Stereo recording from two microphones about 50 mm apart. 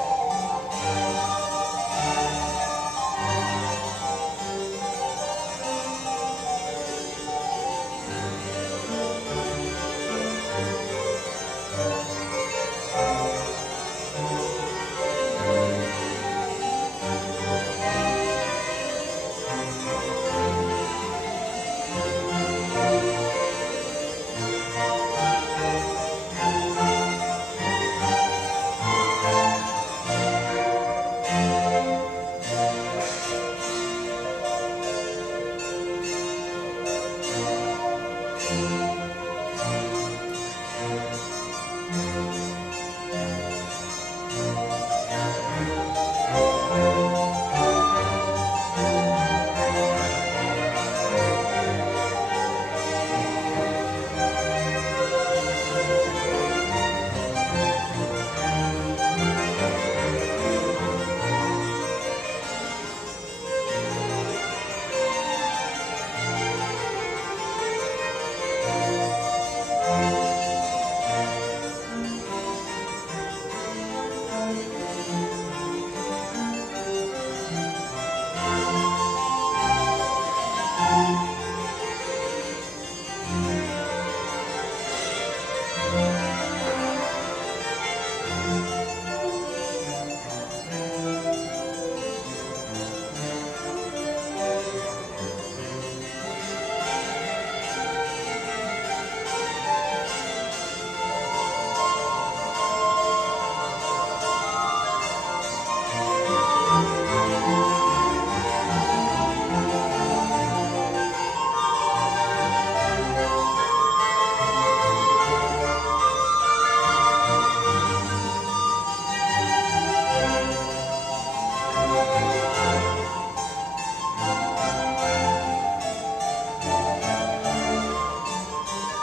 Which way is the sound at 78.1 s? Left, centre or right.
Centre.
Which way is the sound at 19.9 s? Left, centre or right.
Centre.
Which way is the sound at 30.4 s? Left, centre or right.
Centre.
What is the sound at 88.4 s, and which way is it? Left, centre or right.
Music, centre.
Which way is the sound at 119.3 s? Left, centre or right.
Centre.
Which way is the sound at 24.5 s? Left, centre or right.
Centre.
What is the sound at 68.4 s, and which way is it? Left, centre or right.
Music, centre.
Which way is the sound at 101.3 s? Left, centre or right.
Centre.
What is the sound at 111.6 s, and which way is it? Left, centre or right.
Music, centre.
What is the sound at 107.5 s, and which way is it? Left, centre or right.
Music, centre.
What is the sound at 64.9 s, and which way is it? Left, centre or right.
Music, centre.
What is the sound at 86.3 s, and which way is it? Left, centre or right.
Music, centre.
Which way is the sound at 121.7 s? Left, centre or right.
Centre.